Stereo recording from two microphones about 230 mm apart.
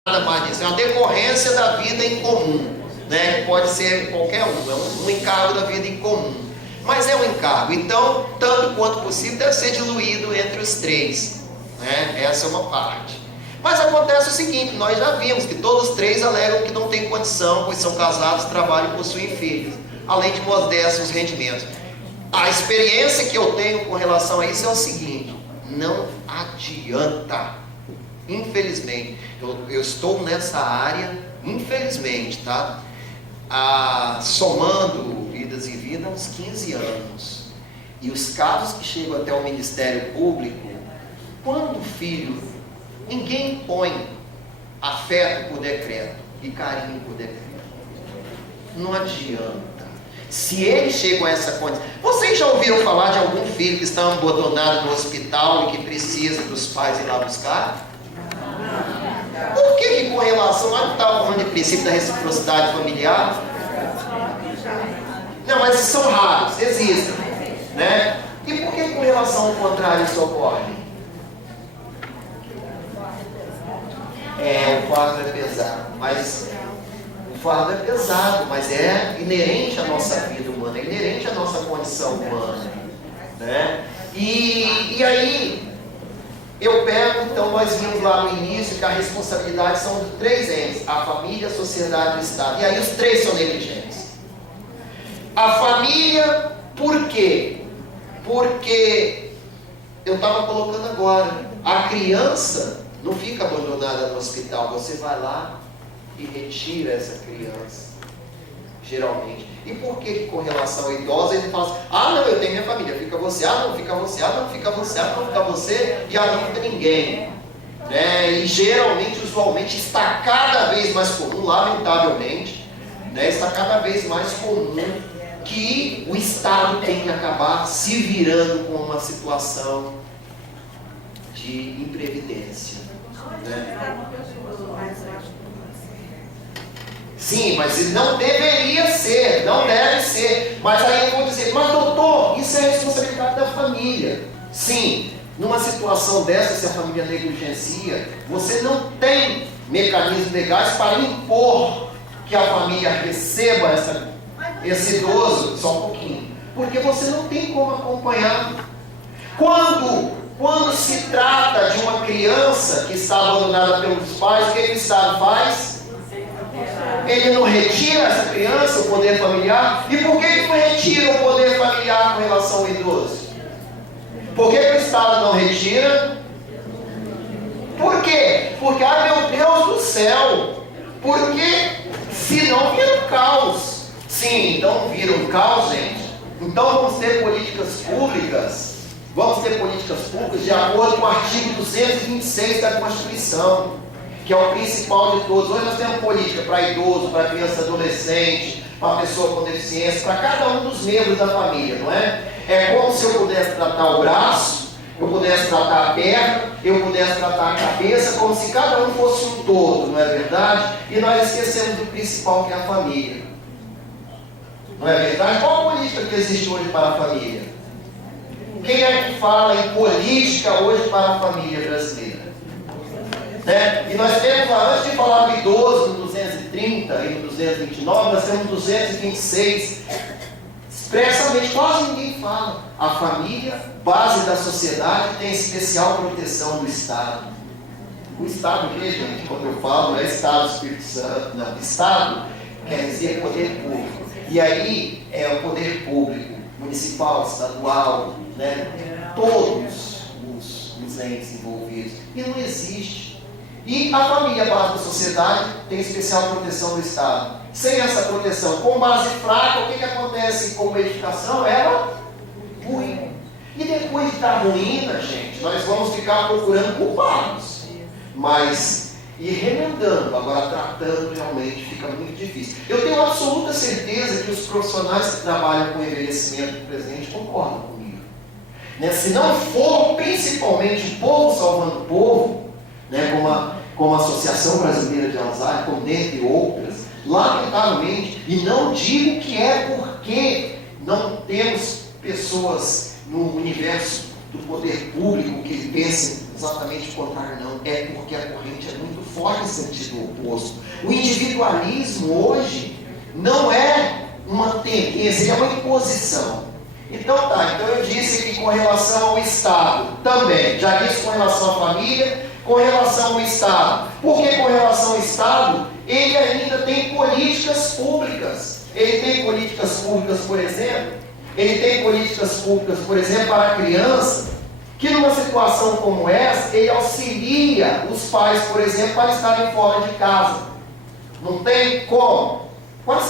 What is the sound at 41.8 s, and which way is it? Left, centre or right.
A man's voice, centre.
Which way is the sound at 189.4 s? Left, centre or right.
Centre.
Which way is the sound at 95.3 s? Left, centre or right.
Centre.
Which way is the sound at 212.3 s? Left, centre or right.
Centre.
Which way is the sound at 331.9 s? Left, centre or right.
Left.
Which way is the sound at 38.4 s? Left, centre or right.
Centre.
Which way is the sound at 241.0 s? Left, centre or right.
Centre.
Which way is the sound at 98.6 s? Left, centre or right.
Centre.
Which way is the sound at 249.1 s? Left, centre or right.
Centre.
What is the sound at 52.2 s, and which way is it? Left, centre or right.
A man's voice, centre.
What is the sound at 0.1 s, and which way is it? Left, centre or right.
Speech, centre.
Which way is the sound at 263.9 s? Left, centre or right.
Centre.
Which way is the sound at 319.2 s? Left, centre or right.
Centre.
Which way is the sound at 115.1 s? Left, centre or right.
Centre.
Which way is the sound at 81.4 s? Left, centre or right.
Centre.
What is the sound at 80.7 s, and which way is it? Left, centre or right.
Speech, centre.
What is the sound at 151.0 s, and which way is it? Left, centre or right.
Speech, left.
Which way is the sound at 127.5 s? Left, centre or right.
Centre.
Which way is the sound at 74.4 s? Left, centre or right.
Centre.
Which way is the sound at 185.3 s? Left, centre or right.
Centre.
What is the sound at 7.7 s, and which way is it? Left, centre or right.
Speech, centre.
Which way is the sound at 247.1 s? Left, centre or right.
Centre.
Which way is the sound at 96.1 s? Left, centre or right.
Centre.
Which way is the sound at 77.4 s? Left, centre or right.
Centre.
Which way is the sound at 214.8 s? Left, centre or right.
Centre.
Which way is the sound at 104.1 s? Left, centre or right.
Centre.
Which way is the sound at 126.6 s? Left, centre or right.
Centre.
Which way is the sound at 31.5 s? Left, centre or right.
Centre.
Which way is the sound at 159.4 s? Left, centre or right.
Centre.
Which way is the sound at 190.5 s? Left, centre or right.
Centre.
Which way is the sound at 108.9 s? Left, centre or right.
Centre.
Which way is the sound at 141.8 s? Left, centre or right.
Centre.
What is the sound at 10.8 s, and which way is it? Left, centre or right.
Speech, centre.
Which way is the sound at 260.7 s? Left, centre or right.
Centre.